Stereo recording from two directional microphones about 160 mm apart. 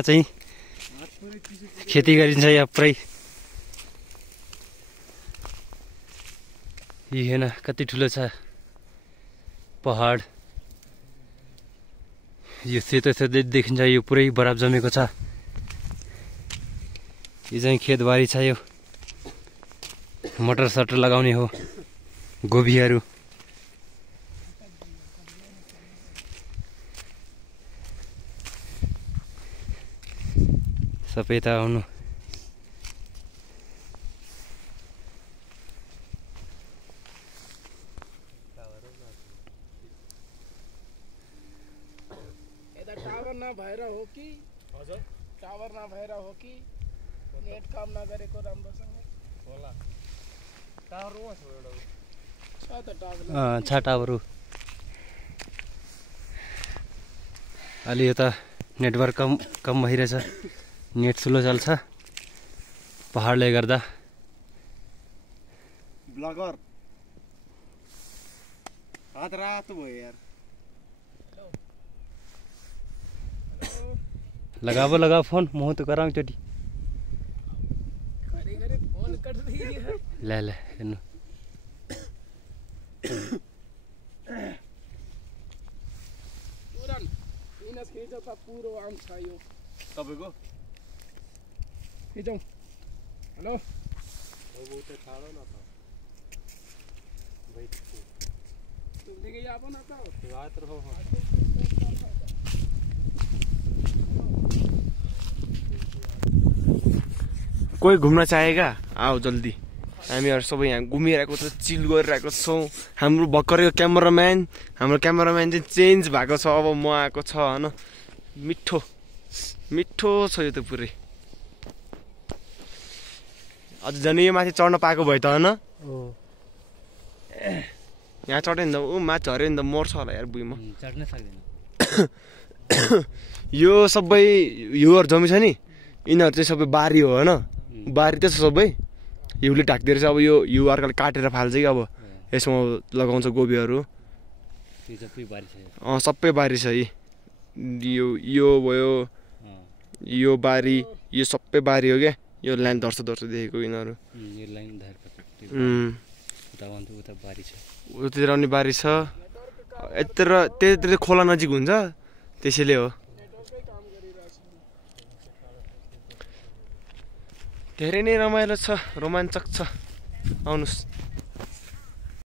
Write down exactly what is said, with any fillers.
चाहिँ खेती गरिन्छ यहाँ पुरै। यी हेर्न कति ठुलो छ पहाड। यो सेतो सेतो देखिन्छ, यो पुरै बराफ जमेको छ। यो चाहिँ खेतबारी छ, यो मटर सटर लगाउने हो, गोबीहरू। सबै त आउनु टावर नभएर हो कि हजुर टावर नभएर हो कि नेट काम नगरेको राम्रोसँग होला। टावर हो छ एउटा छ त टावर अ छ टावर हो। अलि यो त नेटवर्क कम कम भइरहेछ, नेट स्लो चल्छ पहाडले गर्दा। ब्लगर हात रातो भयो यार। लगाओ लगाओ फोन, मुँह तो कराऊं चोटी। ले ले हेर्नु पुरो आम छ यो तपाईको। हेलो हेलो बहुते छाडो न त भाइ तुम लेके जाओ ना त रात रहो। कोही घुम्न चाहेगा आओ जल्दी। हामीहरु सबै यहाँ घुमिरहेको छ, चिल गरिरहेको छौं। हाम्रो भर्खरको क्यामेराम्यान हाम्रो क्यामेराम्यान चाहिँ चेन्ज भएको छ, अब म आएको छ हैन। मिठो मिठो छ यो त पुरै। अझ जनी यो माथि चढ्न पाएको भए त हैन। यहाँ चढ्यो नि त उ माथि झर्यो नि त मर्छ होला यार बुइमा। चढ्न सक्दैन। यो सबै योहरु जमी छ नि, यिनीहरु चाहिँ सबै बारी हो हैन। बारी त छ सबै, हिउँले ढाक्दै रहेछ। अब यो हिउँ अर्काले काटेर फाल्छ कि अब यसमा लगाउँछ गोबीहरू। अँ सबै बारी छ। यो यो भयो, यो बारी, यो सबै बारी हो क्या। यो लाइन धर्छ धर्छ देखेको यिनीहरू। उतातिर पनि बारी छ, यतिर त्यतिर खोला नजिक हुन्छ त्यसैले हो। धेरै नै रमाइलो छ, रोमाञ्चक छ, आउनुस्।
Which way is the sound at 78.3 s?
30° right (ahead or behind).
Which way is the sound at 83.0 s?
70° right (ahead or behind).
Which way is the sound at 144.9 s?
90° left.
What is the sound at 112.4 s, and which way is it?
Speech, 30° left (ahead or behind).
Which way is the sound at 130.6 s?
90° left.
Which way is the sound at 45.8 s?
15° right (ahead or behind).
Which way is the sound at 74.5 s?
Centre (ahead or behind).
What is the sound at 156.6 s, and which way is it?
Speech, 90° left.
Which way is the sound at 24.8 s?
40° right (ahead or behind).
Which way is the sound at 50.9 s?
5° right (ahead or behind).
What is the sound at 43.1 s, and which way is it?
Speech, 80° right.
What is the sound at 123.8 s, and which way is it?
Speech, 15° left (ahead or behind).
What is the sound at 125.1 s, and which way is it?
Speech, 30° left (ahead or behind).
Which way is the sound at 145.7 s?
10° left (ahead or behind).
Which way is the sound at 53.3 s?
5° right (ahead or behind).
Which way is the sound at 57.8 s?
5° left (ahead or behind).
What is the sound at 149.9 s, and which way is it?
Speech, 10° left (ahead or behind).